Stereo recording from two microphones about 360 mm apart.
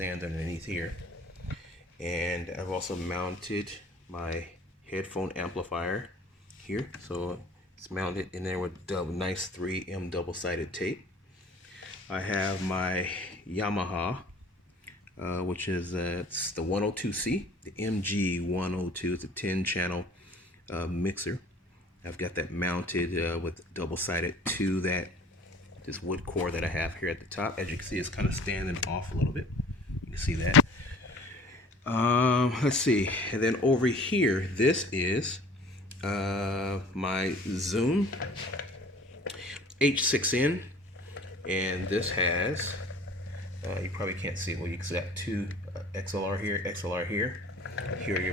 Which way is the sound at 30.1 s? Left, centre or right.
Left.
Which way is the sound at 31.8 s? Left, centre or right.
Centre.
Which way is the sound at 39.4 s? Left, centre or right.
Centre.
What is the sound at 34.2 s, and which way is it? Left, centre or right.
Speech, centre.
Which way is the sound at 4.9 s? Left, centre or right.
Centre.